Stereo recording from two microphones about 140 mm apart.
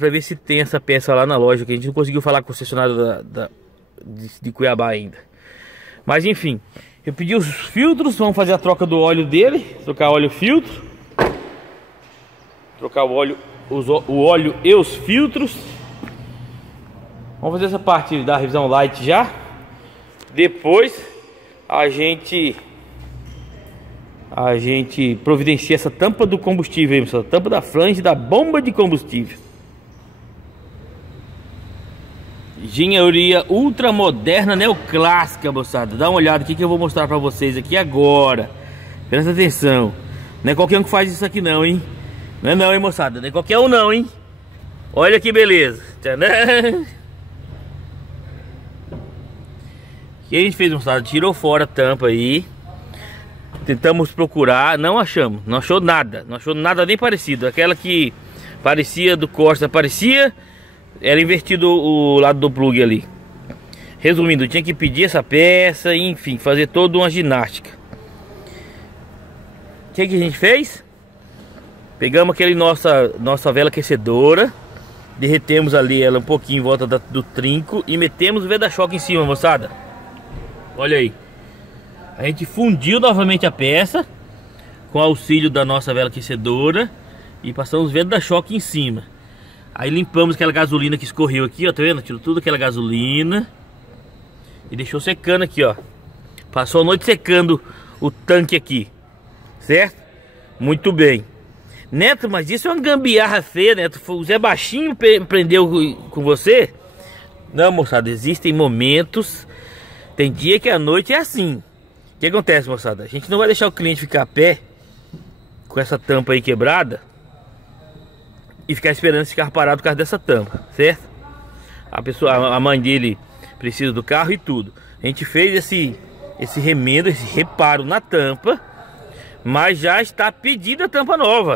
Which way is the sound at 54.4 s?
5° left (ahead or behind).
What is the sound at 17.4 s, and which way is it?
A man's voice, 5° right (ahead or behind).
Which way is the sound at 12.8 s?
5° left (ahead or behind).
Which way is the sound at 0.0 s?
25° right (ahead or behind).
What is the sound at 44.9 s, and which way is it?
Speech, 5° right (ahead or behind).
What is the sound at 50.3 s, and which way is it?
Speech, 5° right (ahead or behind).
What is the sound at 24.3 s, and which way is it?
Speech, 20° right (ahead or behind).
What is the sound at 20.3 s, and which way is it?
Speech, 10° right (ahead or behind).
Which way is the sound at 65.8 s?
10° right (ahead or behind).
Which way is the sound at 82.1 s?
Centre (ahead or behind).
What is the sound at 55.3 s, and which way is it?
Speech, 5° right (ahead or behind).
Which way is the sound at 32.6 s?
5° right (ahead or behind).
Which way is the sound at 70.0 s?
15° right (ahead or behind).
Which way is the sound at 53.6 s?
20° right (ahead or behind).